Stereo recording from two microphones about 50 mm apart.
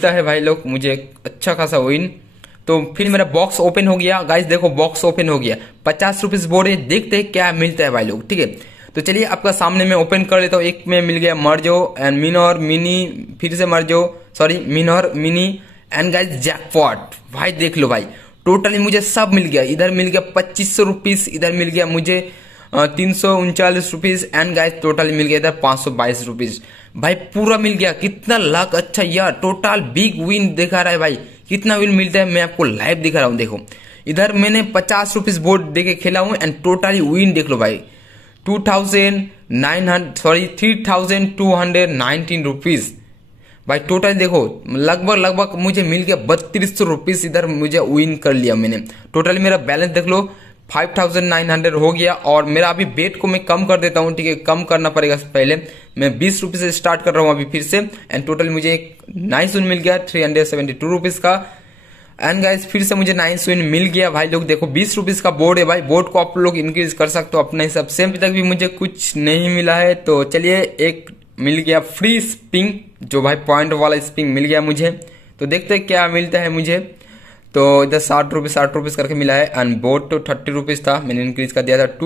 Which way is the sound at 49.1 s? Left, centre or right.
Left.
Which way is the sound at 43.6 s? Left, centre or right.
Left.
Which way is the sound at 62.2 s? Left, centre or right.
Left.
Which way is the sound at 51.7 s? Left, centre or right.
Left.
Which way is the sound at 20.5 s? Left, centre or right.
Left.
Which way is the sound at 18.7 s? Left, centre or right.
Left.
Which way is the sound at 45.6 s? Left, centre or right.
Left.